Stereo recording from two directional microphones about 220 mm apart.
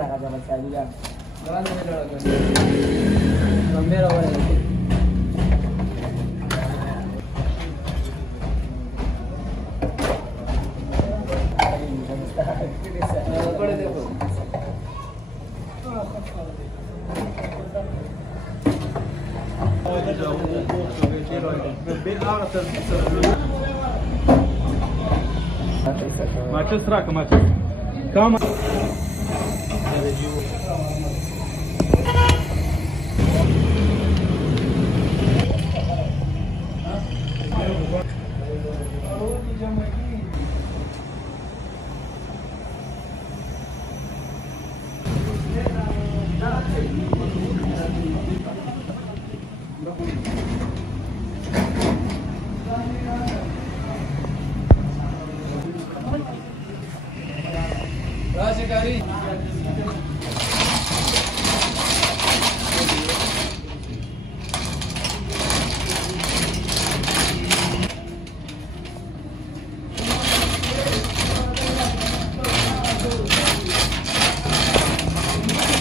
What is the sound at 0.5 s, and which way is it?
Speech, centre (ahead or behind).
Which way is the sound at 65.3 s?
Centre (ahead or behind).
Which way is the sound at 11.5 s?
Centre (ahead or behind).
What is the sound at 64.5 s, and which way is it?
Coin, centre (ahead or behind).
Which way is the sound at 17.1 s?
Centre (ahead or behind).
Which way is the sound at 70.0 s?
Centre (ahead or behind).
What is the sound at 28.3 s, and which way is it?
Speech, 5° right (ahead or behind).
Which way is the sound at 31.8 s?
Centre (ahead or behind).